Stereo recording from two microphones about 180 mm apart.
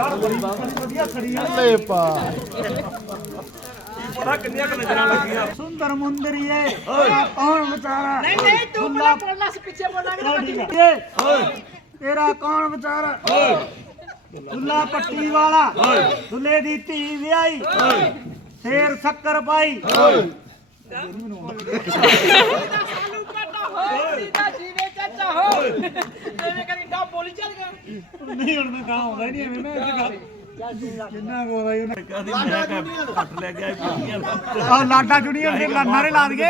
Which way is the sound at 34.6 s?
5° left (ahead or behind).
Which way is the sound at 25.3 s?
20° right (ahead or behind).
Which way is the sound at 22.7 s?
75° right (ahead or behind).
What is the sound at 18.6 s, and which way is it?
A man's voice, 15° right (ahead or behind).